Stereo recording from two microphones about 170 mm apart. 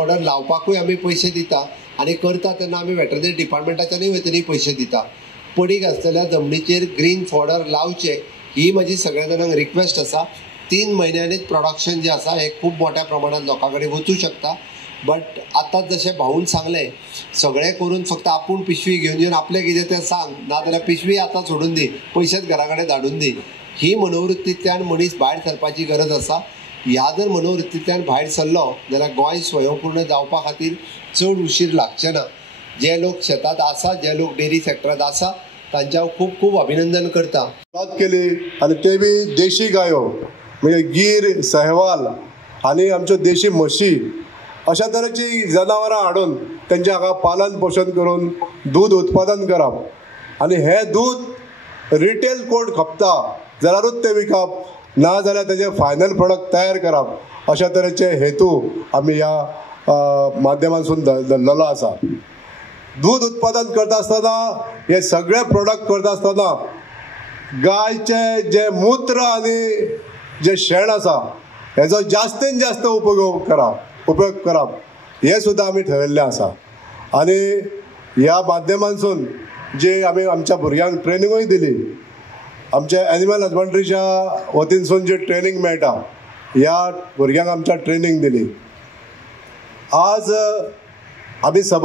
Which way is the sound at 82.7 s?
45° right (ahead or behind).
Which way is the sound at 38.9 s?
30° right (ahead or behind).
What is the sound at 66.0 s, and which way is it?
A man's voice, 15° right (ahead or behind).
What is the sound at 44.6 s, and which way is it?
A man's voice, 40° right (ahead or behind).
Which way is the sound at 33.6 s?
85° right.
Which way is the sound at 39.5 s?
45° right (ahead or behind).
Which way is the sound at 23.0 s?
80° right.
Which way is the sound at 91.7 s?
45° right (ahead or behind).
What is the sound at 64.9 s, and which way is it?
A man's voice, 40° right (ahead or behind).